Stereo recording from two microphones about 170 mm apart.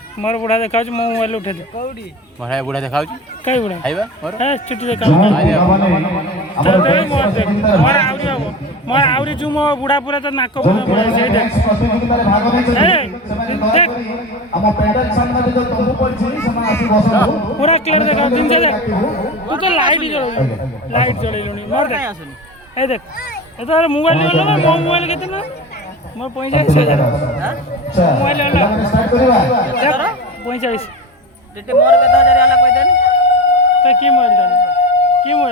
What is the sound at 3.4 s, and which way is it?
Speech, 40° left (ahead or behind).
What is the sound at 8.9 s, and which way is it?
Speech, 30° left (ahead or behind).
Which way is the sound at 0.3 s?
40° left (ahead or behind).